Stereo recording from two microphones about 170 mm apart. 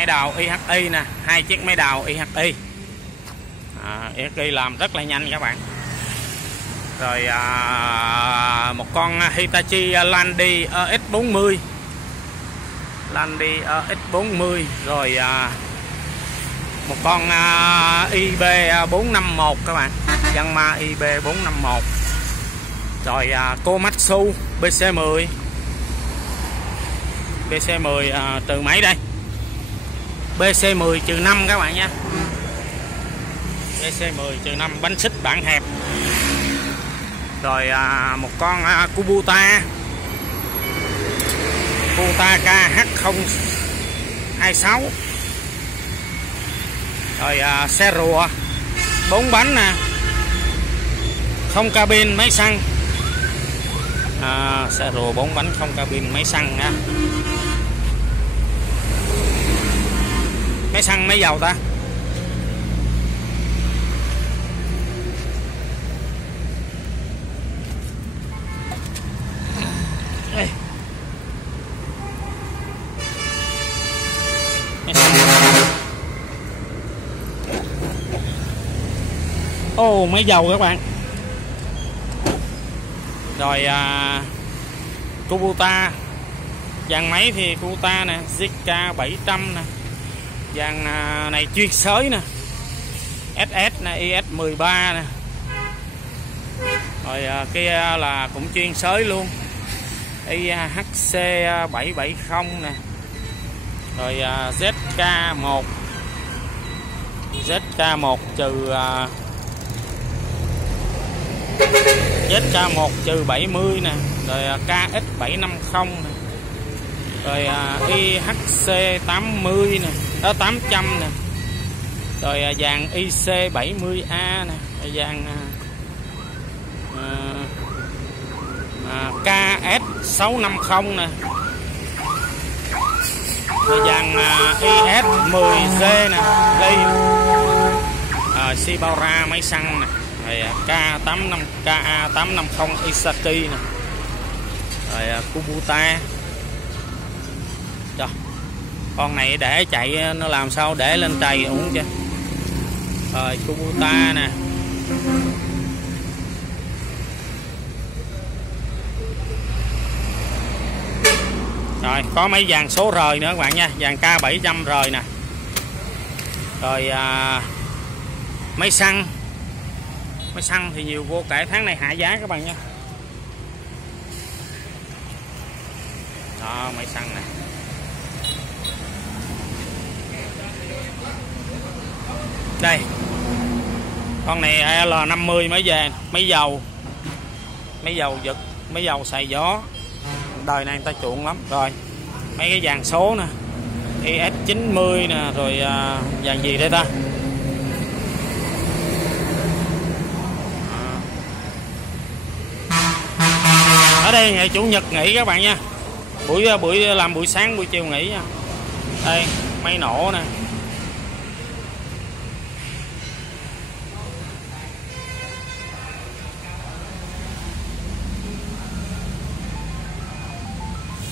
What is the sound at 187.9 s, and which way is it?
Speech, centre (ahead or behind).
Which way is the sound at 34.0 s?
5° left (ahead or behind).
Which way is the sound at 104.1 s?
Centre (ahead or behind).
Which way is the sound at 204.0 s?
Centre (ahead or behind).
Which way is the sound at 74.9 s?
30° left (ahead or behind).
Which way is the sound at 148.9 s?
5° left (ahead or behind).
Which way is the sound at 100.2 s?
5° left (ahead or behind).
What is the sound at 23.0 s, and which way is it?
Speech, 15° left (ahead or behind).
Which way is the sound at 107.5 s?
5° left (ahead or behind).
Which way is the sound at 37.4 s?
5° left (ahead or behind).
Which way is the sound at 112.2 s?
5° left (ahead or behind).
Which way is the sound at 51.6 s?
5° left (ahead or behind).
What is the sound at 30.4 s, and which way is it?
Speech, 5° left (ahead or behind).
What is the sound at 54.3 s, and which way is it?
Speech, centre (ahead or behind).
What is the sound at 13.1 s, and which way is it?
Speech, 10° left (ahead or behind).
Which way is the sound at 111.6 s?
65° left (ahead or behind).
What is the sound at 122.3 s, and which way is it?
Speech, 5° left (ahead or behind).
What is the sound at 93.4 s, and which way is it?
Speech, centre (ahead or behind).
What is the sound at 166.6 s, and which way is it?
Speech, 5° left (ahead or behind).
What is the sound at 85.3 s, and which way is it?
Speech, 5° left (ahead or behind).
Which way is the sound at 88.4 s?
Centre (ahead or behind).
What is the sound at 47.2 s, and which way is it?
Speech, 10° left (ahead or behind).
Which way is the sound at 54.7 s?
10° left (ahead or behind).